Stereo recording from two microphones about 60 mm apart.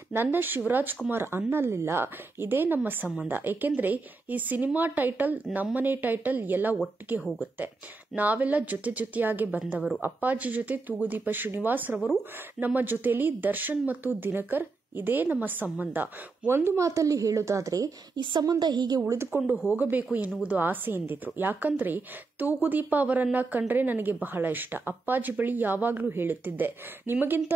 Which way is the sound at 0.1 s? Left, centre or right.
Right.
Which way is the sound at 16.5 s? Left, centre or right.
Right.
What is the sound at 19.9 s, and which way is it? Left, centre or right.
A woman's voice, right.